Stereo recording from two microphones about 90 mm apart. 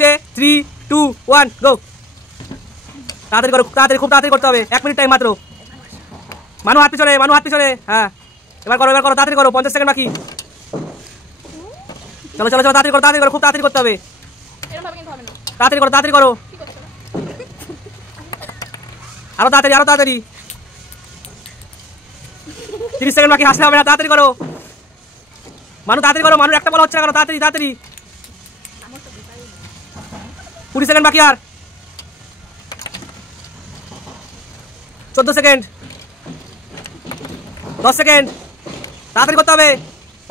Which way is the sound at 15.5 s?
25° left (ahead or behind).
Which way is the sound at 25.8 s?
25° left (ahead or behind).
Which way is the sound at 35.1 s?
30° left (ahead or behind).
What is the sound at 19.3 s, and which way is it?
A man's voice, 25° left (ahead or behind).